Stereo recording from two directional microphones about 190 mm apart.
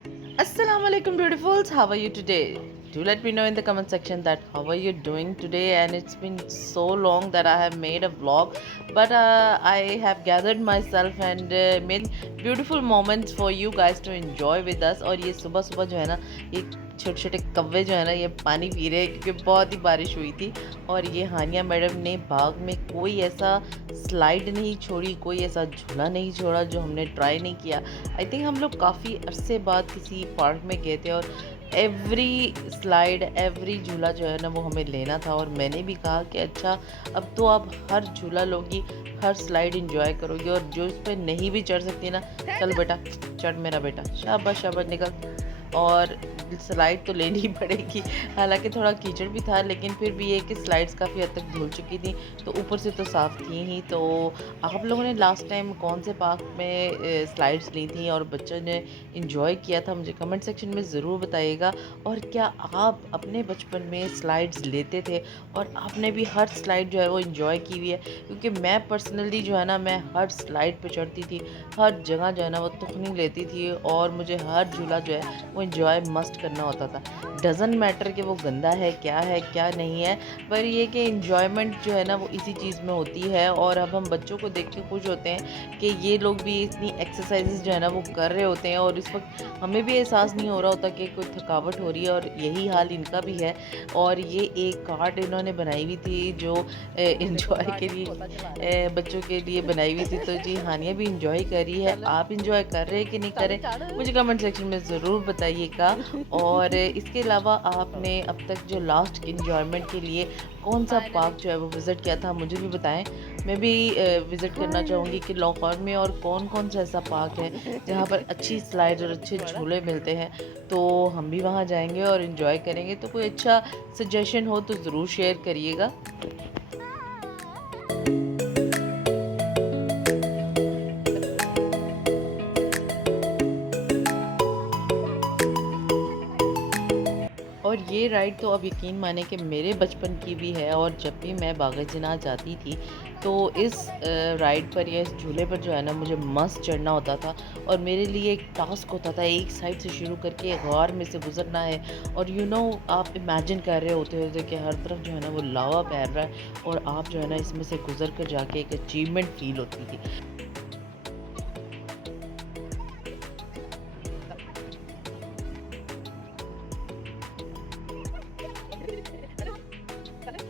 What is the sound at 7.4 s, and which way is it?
Speech, 15° right (ahead or behind).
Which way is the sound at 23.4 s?
40° right (ahead or behind).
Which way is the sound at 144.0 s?
10° right (ahead or behind).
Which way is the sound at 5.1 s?
15° right (ahead or behind).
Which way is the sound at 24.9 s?
35° right (ahead or behind).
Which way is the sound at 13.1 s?
15° right (ahead or behind).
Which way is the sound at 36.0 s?
40° right (ahead or behind).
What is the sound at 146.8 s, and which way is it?
Speech, 35° right (ahead or behind).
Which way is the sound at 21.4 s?
15° right (ahead or behind).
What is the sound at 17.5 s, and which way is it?
A woman's voice, 40° right (ahead or behind).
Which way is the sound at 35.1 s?
35° right (ahead or behind).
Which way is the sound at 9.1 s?
45° right (ahead or behind).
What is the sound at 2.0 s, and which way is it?
Speech, 15° right (ahead or behind).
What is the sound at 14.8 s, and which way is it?
A woman's voice, 40° right (ahead or behind).